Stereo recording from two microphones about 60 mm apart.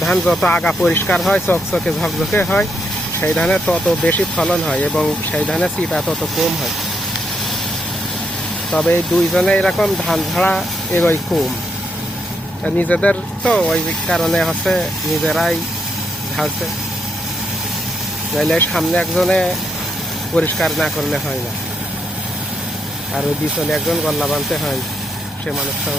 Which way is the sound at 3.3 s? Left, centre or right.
Centre.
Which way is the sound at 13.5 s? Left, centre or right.
Centre.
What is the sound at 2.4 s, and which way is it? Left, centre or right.
Speech, left.